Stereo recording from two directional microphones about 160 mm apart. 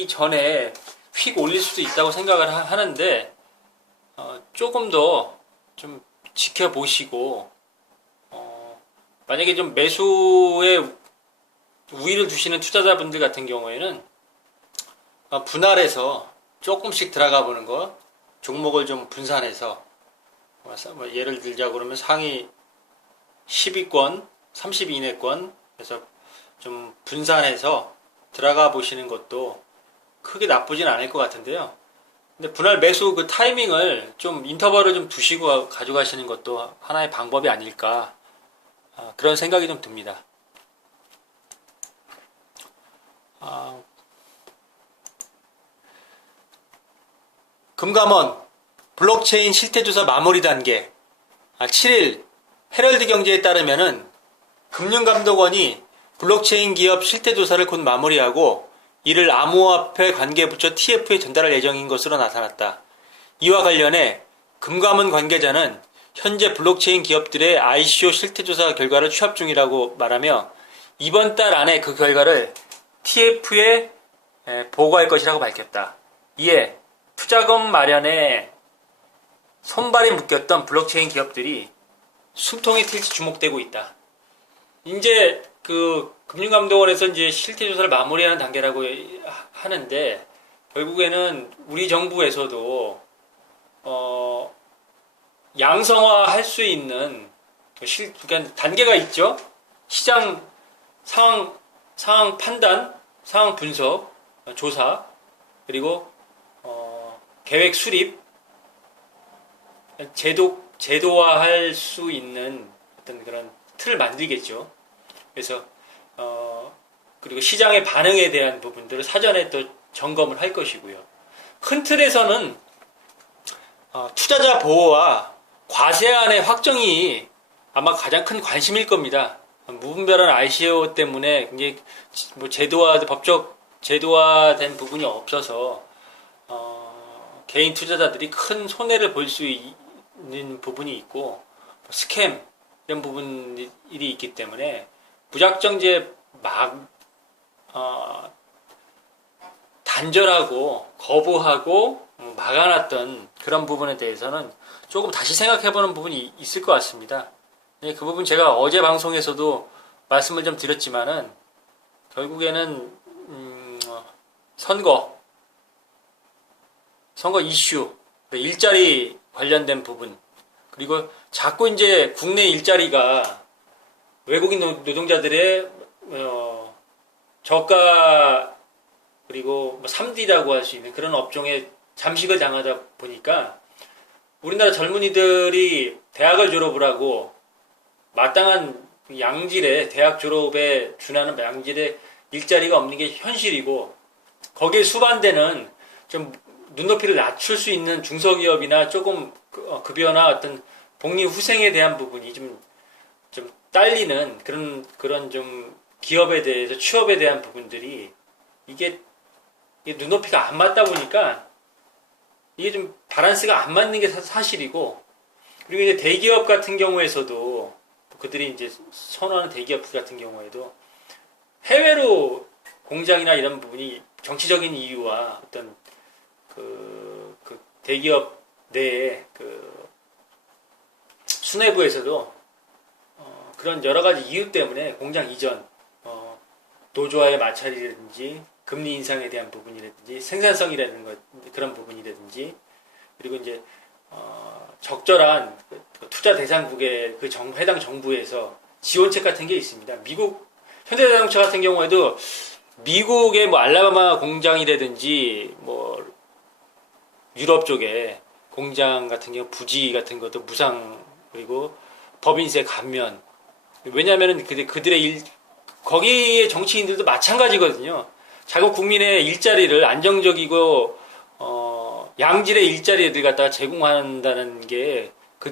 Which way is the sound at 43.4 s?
30° left (ahead or behind).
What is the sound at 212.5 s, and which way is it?
A man's voice, 50° left (ahead or behind).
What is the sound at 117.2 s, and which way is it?
A man's voice, 50° left (ahead or behind).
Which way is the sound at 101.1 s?
50° left (ahead or behind).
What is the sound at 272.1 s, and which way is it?
Speech, 45° left (ahead or behind).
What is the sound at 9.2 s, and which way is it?
Speech, 40° left (ahead or behind).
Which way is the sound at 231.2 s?
55° left (ahead or behind).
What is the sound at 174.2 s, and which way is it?
Speech, 50° left (ahead or behind).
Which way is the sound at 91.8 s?
45° left (ahead or behind).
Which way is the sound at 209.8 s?
55° left (ahead or behind).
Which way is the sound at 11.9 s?
40° left (ahead or behind).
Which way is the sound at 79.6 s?
20° left (ahead or behind).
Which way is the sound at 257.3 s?
45° left (ahead or behind).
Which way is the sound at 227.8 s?
55° left (ahead or behind).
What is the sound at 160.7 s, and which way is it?
Speech, 25° left (ahead or behind).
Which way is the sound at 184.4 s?
50° left (ahead or behind).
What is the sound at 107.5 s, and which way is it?
Speech, 50° left (ahead or behind).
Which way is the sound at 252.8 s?
45° left (ahead or behind).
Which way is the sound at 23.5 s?
40° left (ahead or behind).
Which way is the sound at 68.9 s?
35° left (ahead or behind).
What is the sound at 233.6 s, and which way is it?
Speech, 55° left (ahead or behind).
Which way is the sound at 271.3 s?
45° left (ahead or behind).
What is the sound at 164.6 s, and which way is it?
Speech, 30° left (ahead or behind).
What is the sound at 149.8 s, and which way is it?
Speech, 40° left (ahead or behind).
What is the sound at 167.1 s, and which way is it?
Speech, 30° left (ahead or behind).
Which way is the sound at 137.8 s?
40° left (ahead or behind).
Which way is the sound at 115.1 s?
50° left (ahead or behind).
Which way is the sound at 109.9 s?
50° left (ahead or behind).